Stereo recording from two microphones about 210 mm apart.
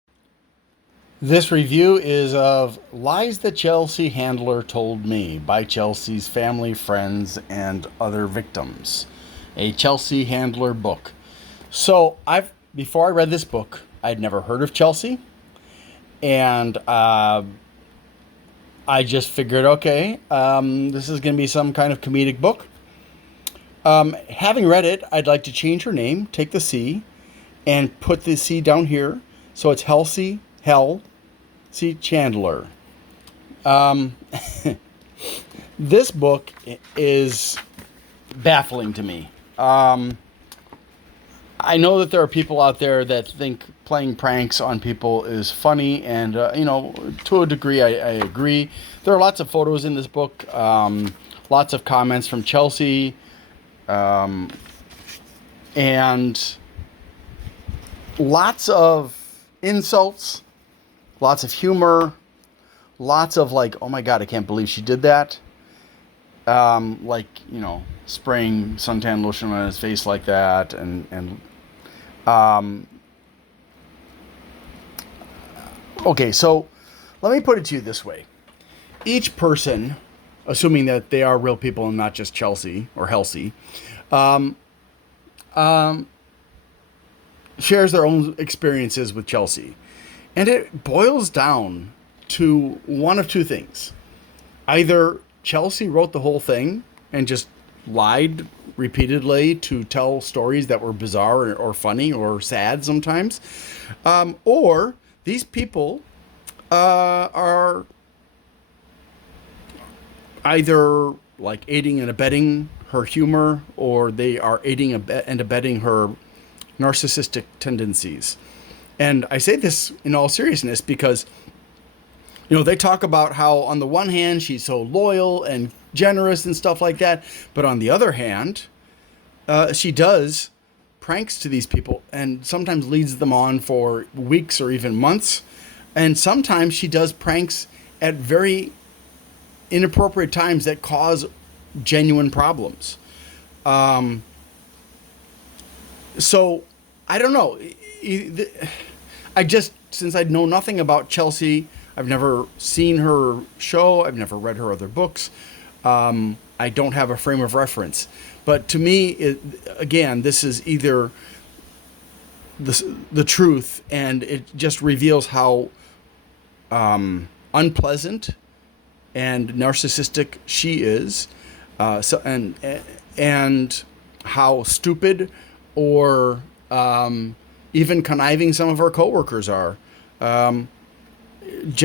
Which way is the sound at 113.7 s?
55° left (ahead or behind).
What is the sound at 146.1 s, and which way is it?
Speech, 50° left (ahead or behind).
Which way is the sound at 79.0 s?
35° left (ahead or behind).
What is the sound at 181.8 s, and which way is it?
Speech, 55° left (ahead or behind).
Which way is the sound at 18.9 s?
30° left (ahead or behind).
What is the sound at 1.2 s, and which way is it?
Speech, 30° left (ahead or behind).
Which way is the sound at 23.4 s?
30° left (ahead or behind).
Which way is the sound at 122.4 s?
50° left (ahead or behind).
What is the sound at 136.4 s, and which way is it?
Speech, 50° left (ahead or behind).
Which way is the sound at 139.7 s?
45° left (ahead or behind).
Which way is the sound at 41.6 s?
25° left (ahead or behind).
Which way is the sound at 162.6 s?
55° left (ahead or behind).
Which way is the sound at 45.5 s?
20° left (ahead or behind).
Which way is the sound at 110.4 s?
55° left (ahead or behind).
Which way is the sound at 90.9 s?
50° left (ahead or behind).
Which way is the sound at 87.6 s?
45° left (ahead or behind).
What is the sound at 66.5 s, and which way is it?
Speech, 20° left (ahead or behind).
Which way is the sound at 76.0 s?
15° left (ahead or behind).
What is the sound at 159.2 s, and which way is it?
Speech, 55° left (ahead or behind).